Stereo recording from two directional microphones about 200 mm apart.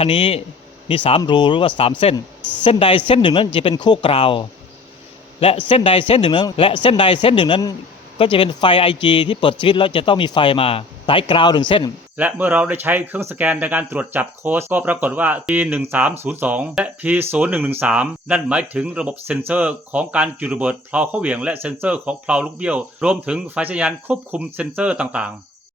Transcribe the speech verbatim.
อันนี้มีสามรูหรือว่าสามเส้นเส้นใดเส้นหนึ่งนั้นจะเป็นคู่กราวและเส้นใดเส้นหนึ่งนั้นและเส้นใดเส้นหนึ่งนั้นก็จะเป็นไฟ ไอ จี ที่เปิดสวิตช์แล้วจะต้องมีไฟมาสายกราวหนึ่งเส้นและเมื่อเราได้ใช้เครื่องสแกนในการตรวจจับโค้ดก็ปรากฏว่า พี หนึ่งสามศูนย์สอง และ พี ศูนย์หนึ่งหนึ่งสาม นั่นหมายถึงระบบเซ็นเซอร์ของการจุดระเบิดเพลาเข้าเหวี่ยงและเซ็นเซอร์ของเพลาลูกเบี้ยวรวมถึงไฟสัญญาณควบคุมเซ็นเซอร์ต่างๆ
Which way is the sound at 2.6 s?
25° left (ahead or behind).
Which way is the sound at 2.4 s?
5° left (ahead or behind).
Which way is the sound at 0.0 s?
30° left (ahead or behind).